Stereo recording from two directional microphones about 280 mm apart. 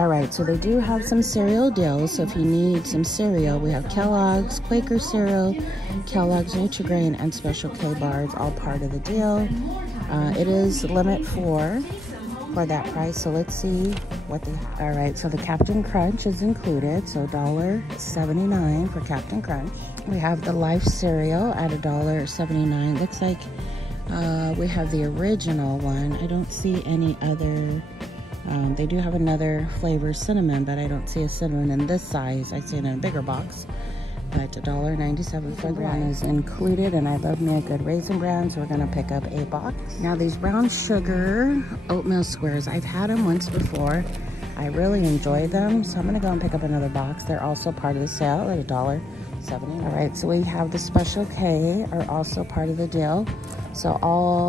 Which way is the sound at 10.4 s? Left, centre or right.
Centre.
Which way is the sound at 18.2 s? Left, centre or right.
Centre.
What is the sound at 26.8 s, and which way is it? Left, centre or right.
Speech, right.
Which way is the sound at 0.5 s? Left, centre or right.
Centre.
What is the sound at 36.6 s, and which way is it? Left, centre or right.
Speech, centre.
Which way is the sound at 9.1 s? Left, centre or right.
Centre.